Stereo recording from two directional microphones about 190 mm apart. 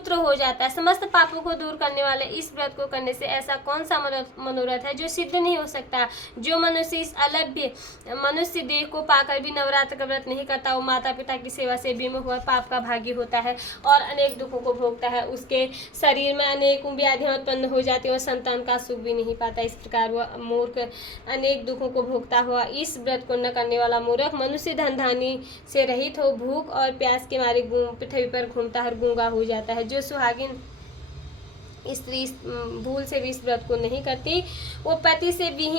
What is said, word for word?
हो जाता है। समस्त पापों को दूर करने वाले इस व्रत को करने से ऐसा कौन सा मनोरथ है जो सिद्ध नहीं हो सकता? जो मनुष्य इस अलभ्य मनुष्य देह को पाकर भी नवरात्र का व्रत नहीं करता, वो माता पिता की सेवा से विमुख और पाप का भागी होता है और अनेक दुखों को भोगता है। उसके शरीर में अनेक व्याधियां उत्पन्न हो जाती है और संतान का सुख भी नहीं पाता। इस प्रकार वह मूर्ख अनेक दुखों को भोगता हुआ इस व्रत को न करने वाला मूर्ख मनुष्य धन धानी से रहित हो भूख और प्यास के मारे पृथ्वी पर घूमता है, गूंगा हो जाता है। जो सुहागिन स्त्री भूल से भी इस व्रत को नहीं करती, वो पति से भी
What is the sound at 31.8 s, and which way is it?
A woman's voice, 20° left (ahead or behind).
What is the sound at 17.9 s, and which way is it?
A woman's voice, 35° left (ahead or behind).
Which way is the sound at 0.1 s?
15° left (ahead or behind).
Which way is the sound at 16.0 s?
35° left (ahead or behind).